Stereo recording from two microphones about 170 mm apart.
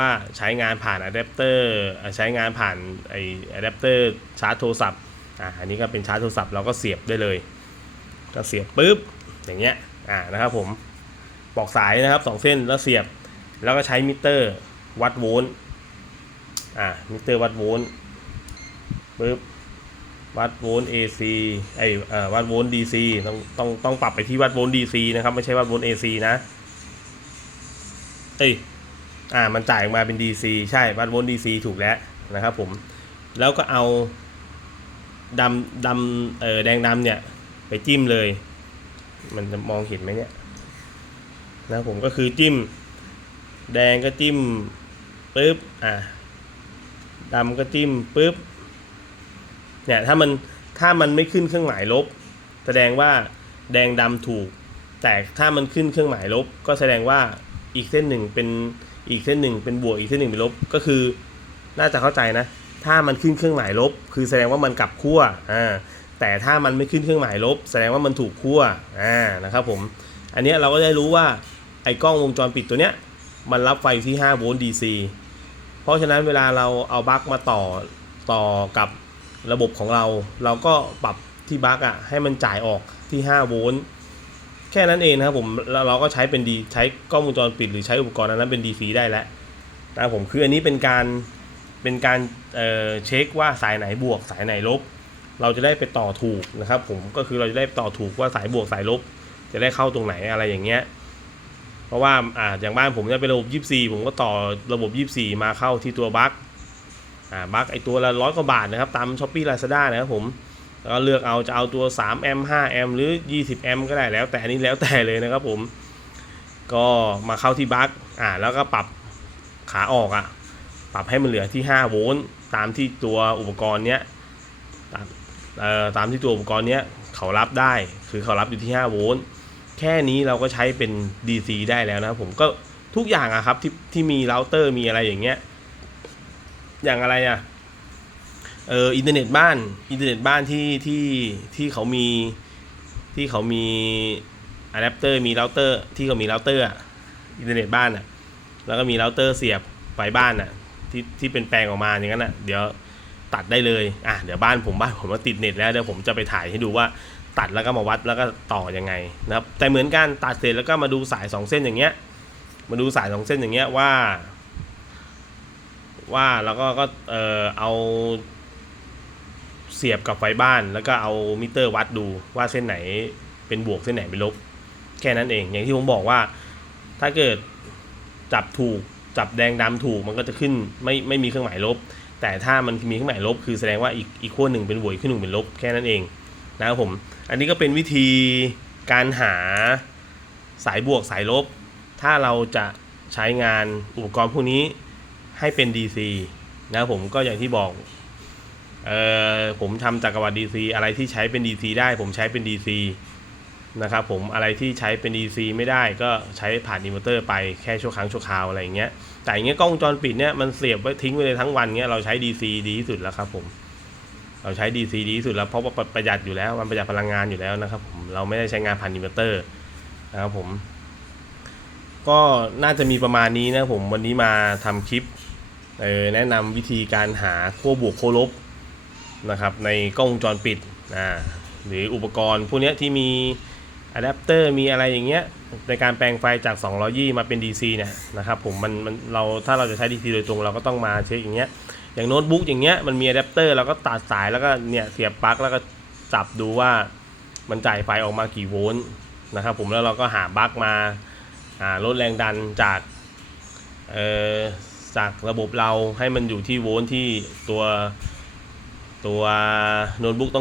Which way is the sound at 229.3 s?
Centre (ahead or behind).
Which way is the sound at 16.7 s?
15° left (ahead or behind).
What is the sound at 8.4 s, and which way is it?
Speech, 45° left (ahead or behind).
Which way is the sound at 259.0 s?
Centre (ahead or behind).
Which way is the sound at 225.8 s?
25° right (ahead or behind).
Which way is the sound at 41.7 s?
40° left (ahead or behind).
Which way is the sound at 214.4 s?
Centre (ahead or behind).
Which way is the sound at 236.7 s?
10° right (ahead or behind).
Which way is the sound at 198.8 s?
5° right (ahead or behind).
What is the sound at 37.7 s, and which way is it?
Speech, 45° left (ahead or behind).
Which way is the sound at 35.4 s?
30° left (ahead or behind).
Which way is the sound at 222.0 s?
20° right (ahead or behind).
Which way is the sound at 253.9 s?
Centre (ahead or behind).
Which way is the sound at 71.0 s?
25° left (ahead or behind).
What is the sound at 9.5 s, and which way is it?
Speech, 30° left (ahead or behind).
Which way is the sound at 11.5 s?
20° left (ahead or behind).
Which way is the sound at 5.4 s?
20° right (ahead or behind).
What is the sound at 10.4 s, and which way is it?
Speech, 10° left (ahead or behind).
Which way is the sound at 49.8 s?
30° left (ahead or behind).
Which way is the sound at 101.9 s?
5° right (ahead or behind).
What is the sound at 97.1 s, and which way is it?
Speech, 10° left (ahead or behind).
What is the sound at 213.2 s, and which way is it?
A man's voice, 5° right (ahead or behind).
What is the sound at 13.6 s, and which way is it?
Speech, 10° left (ahead or behind).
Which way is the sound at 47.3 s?
40° left (ahead or behind).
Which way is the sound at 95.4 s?
30° left (ahead or behind).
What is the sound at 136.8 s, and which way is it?
Speech, 5° left (ahead or behind).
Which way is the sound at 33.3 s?
35° left (ahead or behind).